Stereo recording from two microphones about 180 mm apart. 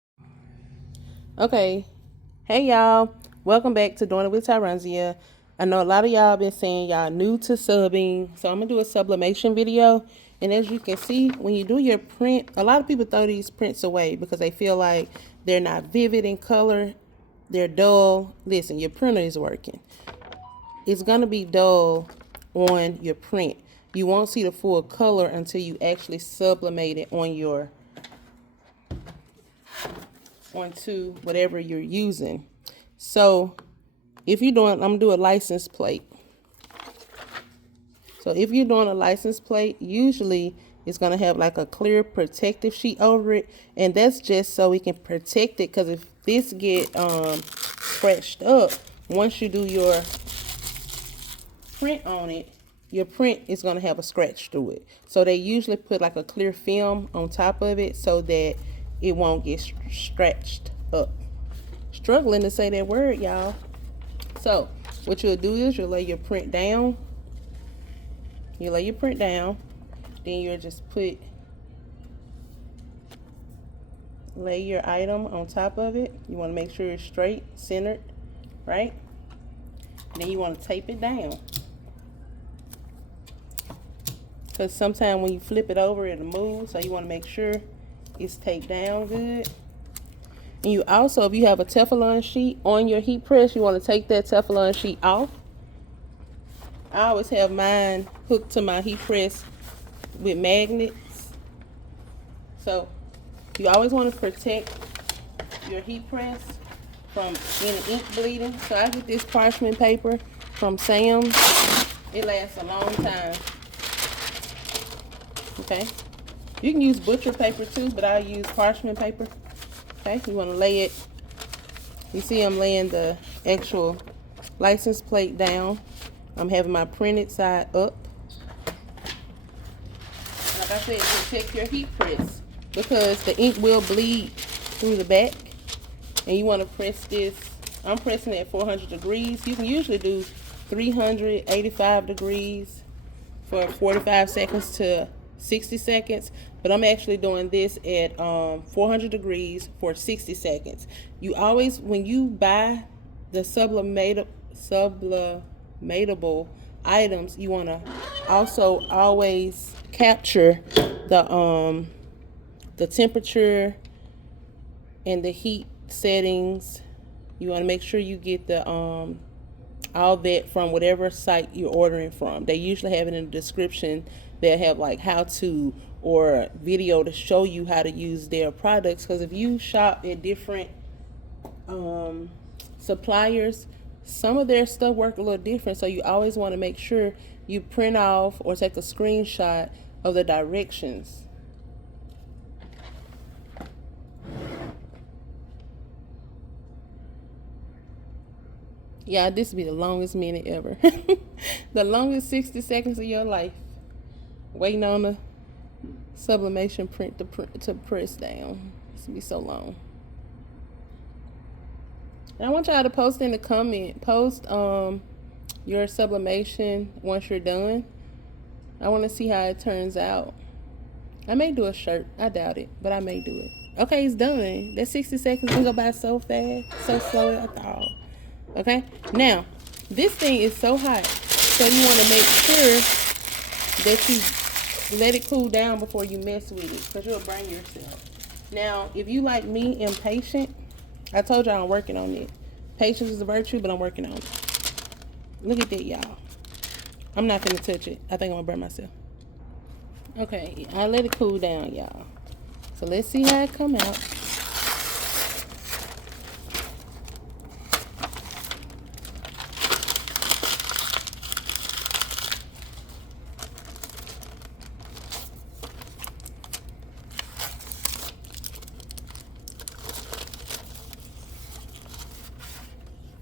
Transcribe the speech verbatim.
Okay. Hey y'all. Welcome back to Doing It with Tyronzia. I know a lot of y'all been saying y'all new to subbing, so I'm gonna do a sublimation video. And as you can see, when you do your print, a lot of people throw these prints away because they feel like they're not vivid in color, they're dull. Listen, your printer is working. It's gonna be dull on your print. You won't see the full color until you actually sublimate it on your onto whatever you're using. So if you're doing, I'm gonna do a license plate. So if you're doing a license plate, usually it's gonna have like a clear protective sheet over it, and that's just so we can protect it, because if this get um scratched up, once you do your print on it, your print is gonna have a scratch through it. So they usually put like a clear film on top of it so that it won't get scratched up. Struggling to say that word, y'all. So what you'll do is you'll lay your print down. You lay your print down. Then you'll just put, lay your item on top of it. You want to make sure it's straight, centered, right? Then you want to tape it down. Because sometimes when you flip it over, it'll move. So you want to make sure it's taped down good. And you also, if you have a Teflon sheet on your heat press, you want to take that Teflon sheet off. I always have mine hooked to my heat press with magnets. So you always want to protect your heat press from any ink bleeding. So I get this parchment paper from Sam's. It lasts a long time. Okay. You can use butcher paper too, but I use parchment paper. Okay, you want to lay it. You see I'm laying the actual license plate down. I'm having my printed side up. Like I said, protect your heat press because the ink will bleed through the back. And you want to press this. I'm pressing it at four hundred degrees. You can usually do three hundred eighty-five degrees for forty-five seconds to sixty seconds, but I'm actually doing this at um, four hundred degrees for sixty seconds. You always, when you buy the sublimatable, sublimatable items, you want to also always capture the um, the temperature and the heat settings. You want to make sure you get the um, all that from whatever site you're ordering from. They usually have it in the description. They'll have like how to or video to show you how to use their products. Because if you shop at different um, suppliers, some of their stuff work a little different. So you always want to make sure you print off or take a screenshot of the directions. Yeah, this will be the longest minute ever. The longest sixty seconds of your life. Waiting on the sublimation print to, print to press down. This will be so long. And I want y'all to post in the comment. Post um your sublimation once you're done. I want to see how it turns out. I may do a shirt. I doubt it, but I may do it. Okay, it's done. That sixty seconds can go by so fast, so slow I thought. Okay, now this thing is so hot, so you want to make sure that you let it cool down before you mess with it, because you'll burn yourself. Now, if you like me, impatient, I told y'all I'm working on it. Patience is a virtue, but I'm working on it. Look at that, y'all. I'm not gonna touch it. I think I'm gonna burn myself. Okay, I let it cool down, y'all. So let's see how it come out.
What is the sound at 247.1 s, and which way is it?
Speech, 50° right (ahead or behind).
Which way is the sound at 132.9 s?
55° right (ahead or behind).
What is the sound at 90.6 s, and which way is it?
Speech, 45° right (ahead or behind).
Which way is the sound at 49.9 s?
30° right (ahead or behind).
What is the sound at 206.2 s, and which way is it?
Speech, 50° right (ahead or behind).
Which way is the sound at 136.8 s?
45° right (ahead or behind).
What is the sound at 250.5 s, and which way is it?
Speech, 45° right (ahead or behind).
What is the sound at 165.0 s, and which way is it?
Speech, 50° right (ahead or behind).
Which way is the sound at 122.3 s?
50° right (ahead or behind).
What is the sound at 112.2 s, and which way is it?
Speech, 50° right (ahead or behind).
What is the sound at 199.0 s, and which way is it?
A woman's voice, 50° right (ahead or behind).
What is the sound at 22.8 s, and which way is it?
Speech, 50° right (ahead or behind).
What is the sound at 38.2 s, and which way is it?
Speech, 45° right (ahead or behind).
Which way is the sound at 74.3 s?
50° right (ahead or behind).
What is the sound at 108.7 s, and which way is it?
Speech, 50° right (ahead or behind).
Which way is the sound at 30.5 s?
45° right (ahead or behind).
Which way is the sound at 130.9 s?
50° right (ahead or behind).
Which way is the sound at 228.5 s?
50° right (ahead or behind).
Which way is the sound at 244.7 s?
10° left (ahead or behind).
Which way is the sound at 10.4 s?
50° right (ahead or behind).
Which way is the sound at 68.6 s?
50° right (ahead or behind).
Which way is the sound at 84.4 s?
45° right (ahead or behind).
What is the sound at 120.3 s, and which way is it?
Speech, 45° right (ahead or behind).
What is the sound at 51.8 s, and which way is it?
Speech, 50° right (ahead or behind).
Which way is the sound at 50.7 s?
30° right (ahead or behind).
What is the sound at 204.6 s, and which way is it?
A woman's voice, 50° right (ahead or behind).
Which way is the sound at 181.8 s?
35° right (ahead or behind).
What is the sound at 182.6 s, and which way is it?
A woman's voice, 55° right (ahead or behind).